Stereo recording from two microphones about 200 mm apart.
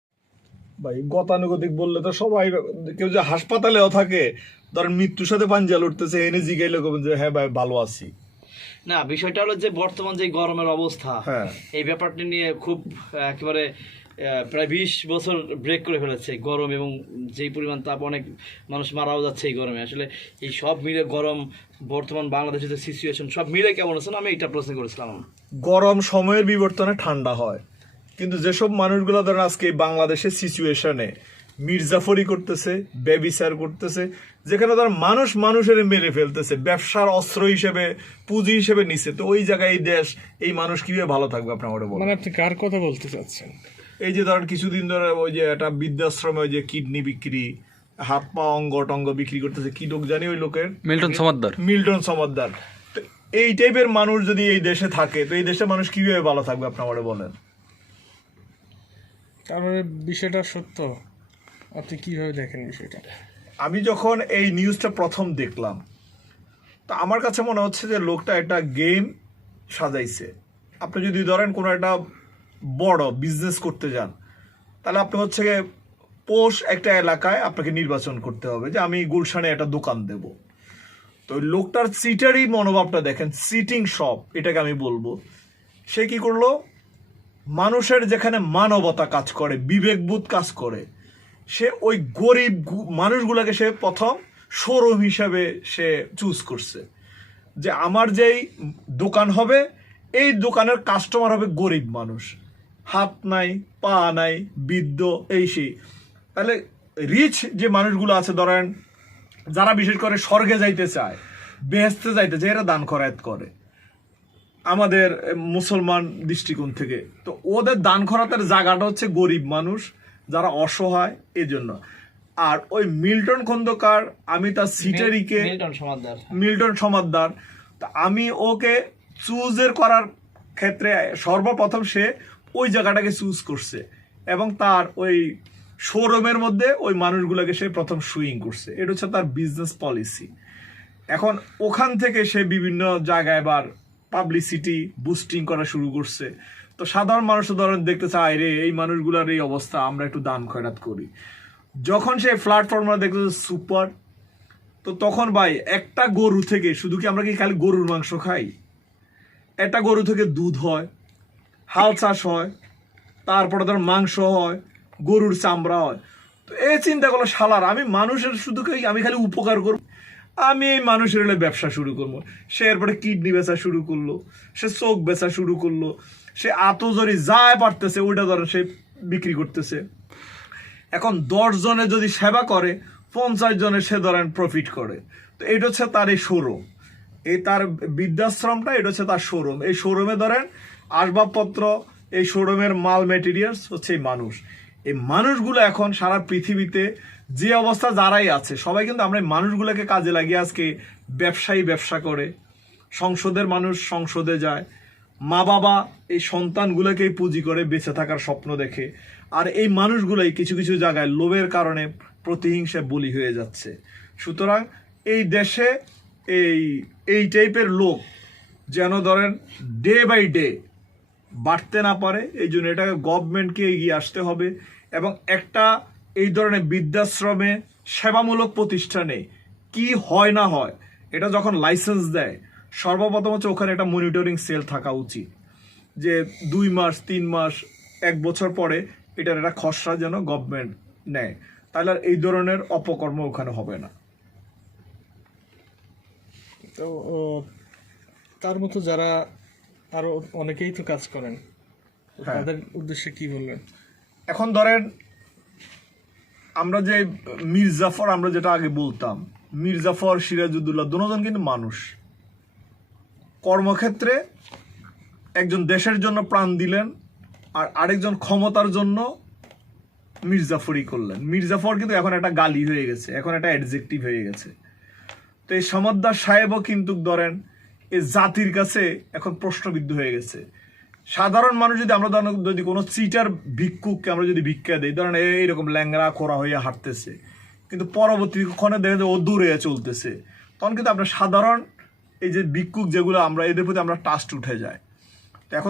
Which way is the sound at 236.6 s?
10° left (ahead or behind).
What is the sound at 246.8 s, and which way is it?
Speech, 60° left (ahead or behind).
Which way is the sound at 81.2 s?
15° left (ahead or behind).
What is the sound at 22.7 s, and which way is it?
A man's voice, 55° left (ahead or behind).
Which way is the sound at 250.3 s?
65° left (ahead or behind).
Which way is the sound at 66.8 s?
10° left (ahead or behind).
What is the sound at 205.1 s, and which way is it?
A man's voice, 10° left (ahead or behind).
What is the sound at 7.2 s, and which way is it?
A man's voice, centre (ahead or behind).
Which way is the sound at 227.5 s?
10° left (ahead or behind).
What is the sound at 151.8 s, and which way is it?
A man's voice, 10° left (ahead or behind).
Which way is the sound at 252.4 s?
60° left (ahead or behind).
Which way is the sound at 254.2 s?
10° left (ahead or behind).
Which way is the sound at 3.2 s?
5° right (ahead or behind).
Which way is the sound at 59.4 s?
55° left (ahead or behind).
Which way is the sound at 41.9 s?
45° left (ahead or behind).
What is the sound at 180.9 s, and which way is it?
A man's voice, 10° left (ahead or behind).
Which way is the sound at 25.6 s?
15° left (ahead or behind).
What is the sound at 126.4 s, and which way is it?
A man's voice, 10° left (ahead or behind).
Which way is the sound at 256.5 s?
10° left (ahead or behind).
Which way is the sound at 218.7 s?
10° left (ahead or behind).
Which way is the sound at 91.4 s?
10° left (ahead or behind).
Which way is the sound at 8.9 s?
50° left (ahead or behind).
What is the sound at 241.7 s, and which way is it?
Speech, 10° left (ahead or behind).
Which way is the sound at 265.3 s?
10° left (ahead or behind).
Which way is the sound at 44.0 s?
10° left (ahead or behind).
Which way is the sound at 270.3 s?
10° left (ahead or behind).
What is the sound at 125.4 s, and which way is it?
A man's voice, 60° left (ahead or behind).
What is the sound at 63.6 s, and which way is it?
Speech, 10° left (ahead or behind).